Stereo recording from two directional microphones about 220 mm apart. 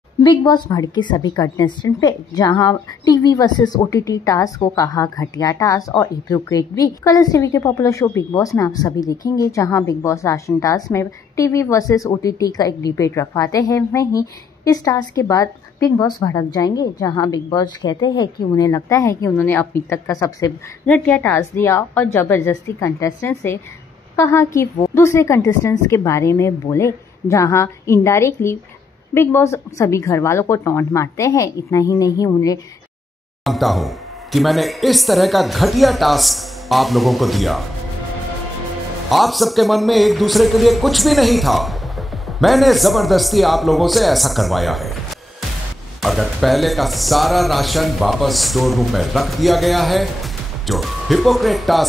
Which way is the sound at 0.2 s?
20° left (ahead or behind).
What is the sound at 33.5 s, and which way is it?
Speech, centre (ahead or behind).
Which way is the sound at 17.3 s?
20° left (ahead or behind).